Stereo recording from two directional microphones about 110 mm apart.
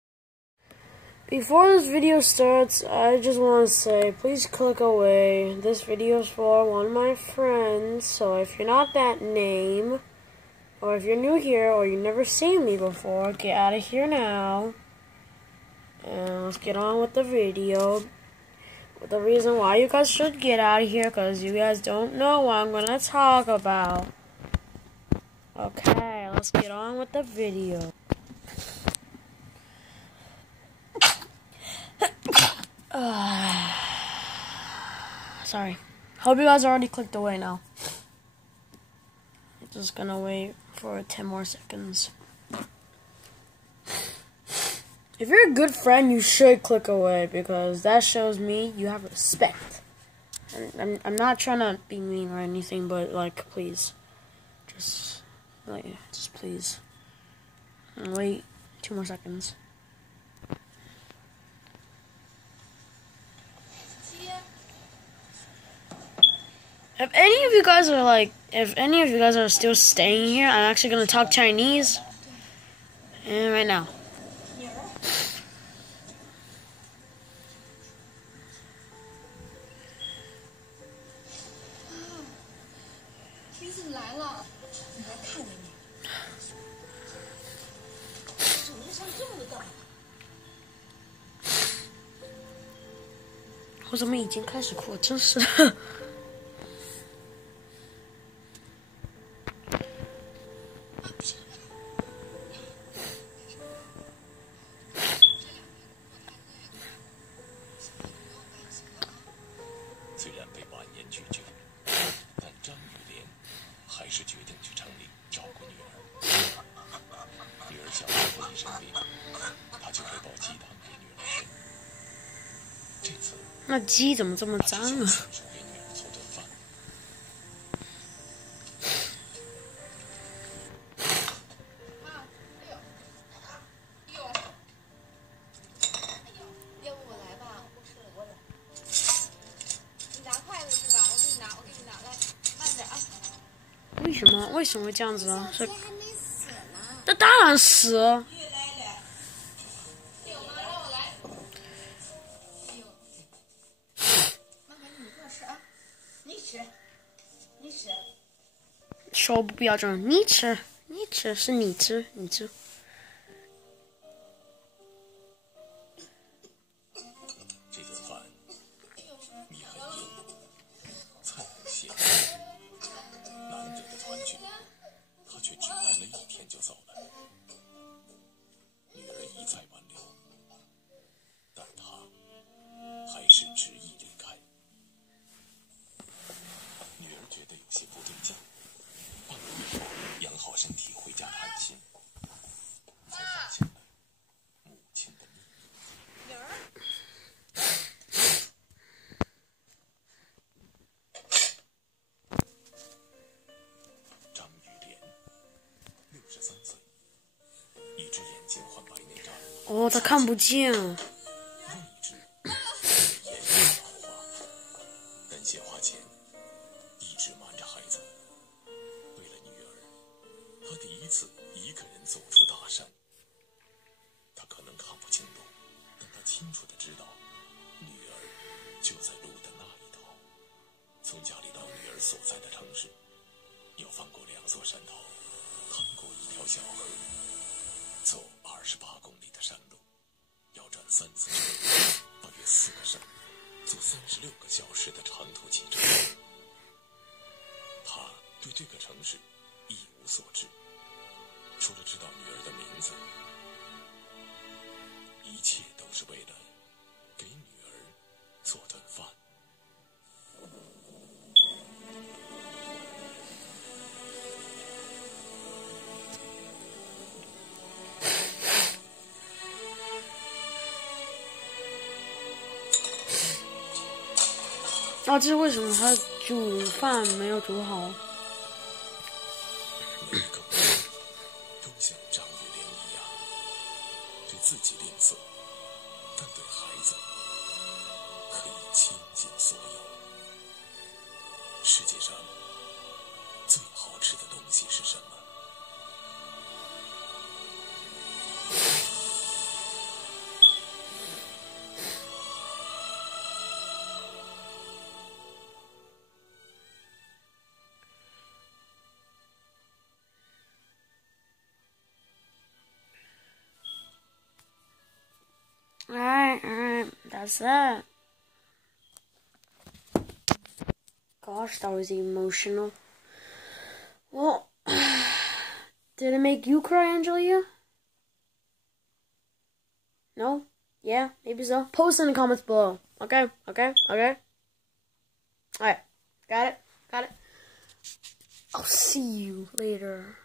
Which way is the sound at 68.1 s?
10° right (ahead or behind).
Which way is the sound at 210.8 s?
30° left (ahead or behind).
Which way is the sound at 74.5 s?
10° right (ahead or behind).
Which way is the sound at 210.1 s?
Centre (ahead or behind).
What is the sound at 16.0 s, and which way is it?
Speech, 20° right (ahead or behind).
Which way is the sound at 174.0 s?
10° left (ahead or behind).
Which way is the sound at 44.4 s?
Centre (ahead or behind).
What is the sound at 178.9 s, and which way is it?
Music, 15° left (ahead or behind).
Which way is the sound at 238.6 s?
5° left (ahead or behind).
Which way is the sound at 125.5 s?
Centre (ahead or behind).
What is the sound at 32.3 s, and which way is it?
Sneeze, 5° right (ahead or behind).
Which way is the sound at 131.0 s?
15° right (ahead or behind).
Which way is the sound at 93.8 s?
10° right (ahead or behind).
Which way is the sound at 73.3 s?
5° right (ahead or behind).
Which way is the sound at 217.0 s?
30° left (ahead or behind).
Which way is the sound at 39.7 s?
10° right (ahead or behind).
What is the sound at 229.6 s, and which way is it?
Music, 10° left (ahead or behind).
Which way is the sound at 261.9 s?
20° left (ahead or behind).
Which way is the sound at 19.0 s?
25° right (ahead or behind).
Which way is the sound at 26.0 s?
Centre (ahead or behind).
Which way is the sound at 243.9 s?
25° left (ahead or behind).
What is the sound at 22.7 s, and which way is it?
Speech, 15° right (ahead or behind).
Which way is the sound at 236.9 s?
30° left (ahead or behind).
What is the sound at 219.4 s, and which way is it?
Music, 30° left (ahead or behind).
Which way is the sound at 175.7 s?
20° left (ahead or behind).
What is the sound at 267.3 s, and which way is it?
Music, 40° left (ahead or behind).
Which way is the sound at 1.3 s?
20° right (ahead or behind).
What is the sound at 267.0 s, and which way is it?
Music, 20° left (ahead or behind).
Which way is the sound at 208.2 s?
30° left (ahead or behind).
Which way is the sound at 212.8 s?
Centre (ahead or behind).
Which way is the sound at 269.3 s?
25° left (ahead or behind).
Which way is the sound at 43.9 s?
10° right (ahead or behind).